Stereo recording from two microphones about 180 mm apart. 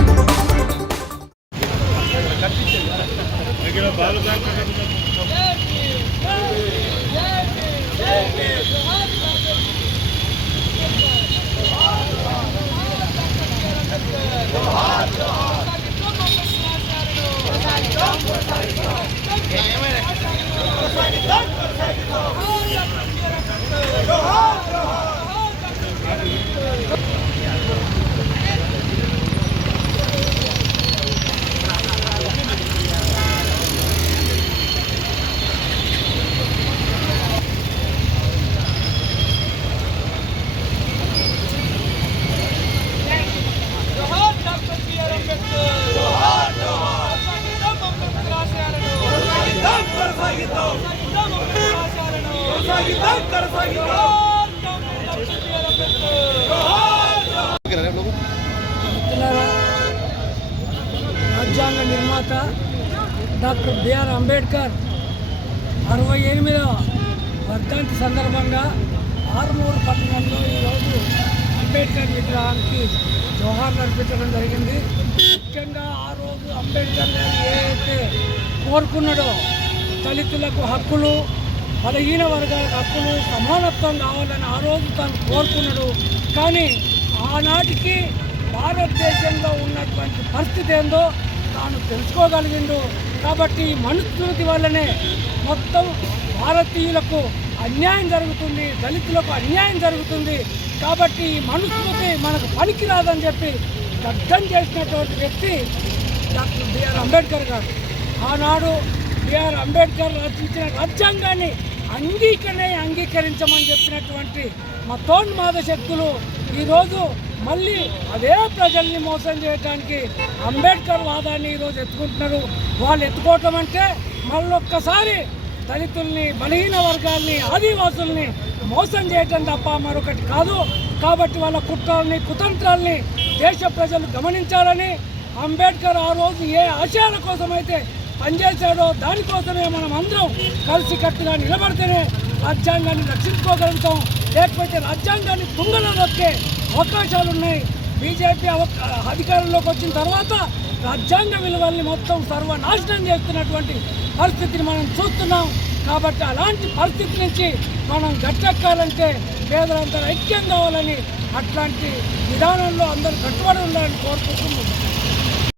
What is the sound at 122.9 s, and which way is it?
Speech, 15° left (ahead or behind).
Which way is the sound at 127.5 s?
20° left (ahead or behind).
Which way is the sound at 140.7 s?
15° left (ahead or behind).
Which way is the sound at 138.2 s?
20° left (ahead or behind).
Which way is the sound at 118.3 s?
20° left (ahead or behind).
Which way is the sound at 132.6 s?
20° left (ahead or behind).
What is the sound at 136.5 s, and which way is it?
Speech, 20° left (ahead or behind).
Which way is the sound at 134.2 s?
15° left (ahead or behind).